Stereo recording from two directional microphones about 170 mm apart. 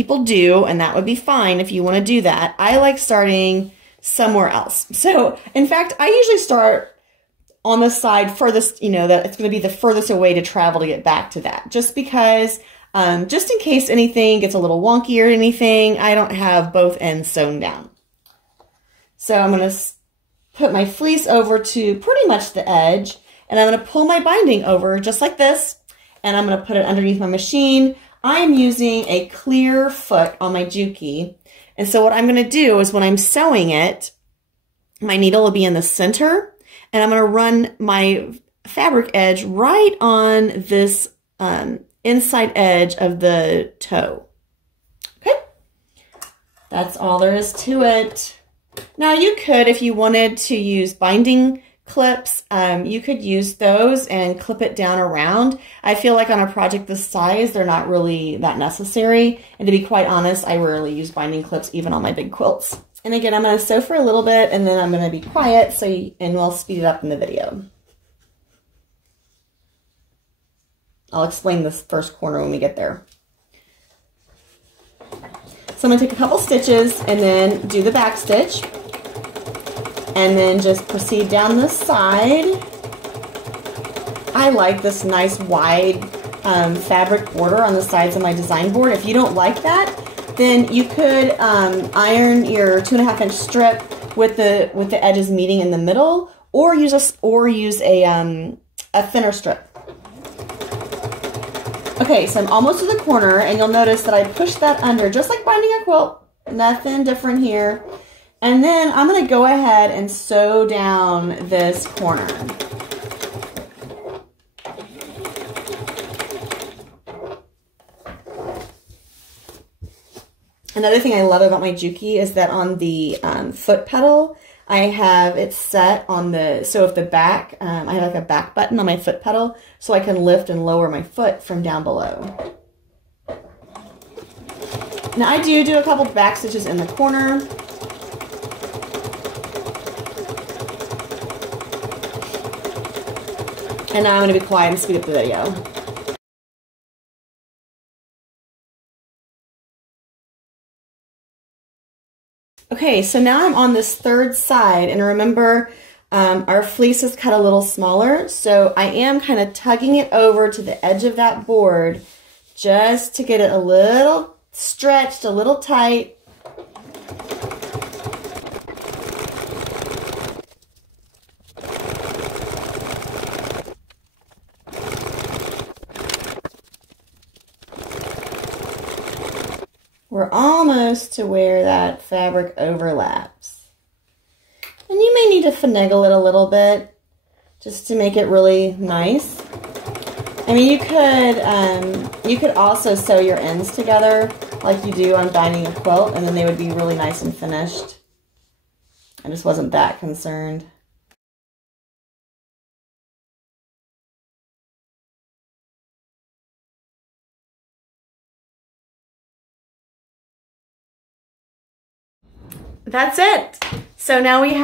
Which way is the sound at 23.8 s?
50° right (ahead or behind).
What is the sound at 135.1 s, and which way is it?
Speech, 45° right (ahead or behind).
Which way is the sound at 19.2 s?
45° right (ahead or behind).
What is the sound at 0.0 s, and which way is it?
A woman's voice, 50° right (ahead or behind).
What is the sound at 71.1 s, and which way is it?
A woman's voice, 45° right (ahead or behind).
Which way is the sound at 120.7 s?
55° right (ahead or behind).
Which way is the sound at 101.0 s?
5° right (ahead or behind).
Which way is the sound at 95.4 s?
45° right (ahead or behind).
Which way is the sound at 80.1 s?
40° right (ahead or behind).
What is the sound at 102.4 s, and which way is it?
Speech, 30° right (ahead or behind).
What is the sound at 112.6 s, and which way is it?
Sewing machine, 5° right (ahead or behind).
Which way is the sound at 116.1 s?
Centre (ahead or behind).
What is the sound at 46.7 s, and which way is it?
Speech, 45° right (ahead or behind).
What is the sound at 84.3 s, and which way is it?
Speech, 40° right (ahead or behind).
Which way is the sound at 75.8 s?
40° right (ahead or behind).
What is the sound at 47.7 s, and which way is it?
Speech, 45° right (ahead or behind).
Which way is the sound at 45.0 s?
45° right (ahead or behind).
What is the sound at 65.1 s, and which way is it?
A woman's voice, 35° right (ahead or behind).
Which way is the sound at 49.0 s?
45° right (ahead or behind).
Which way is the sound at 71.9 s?
45° right (ahead or behind).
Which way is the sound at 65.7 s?
50° right (ahead or behind).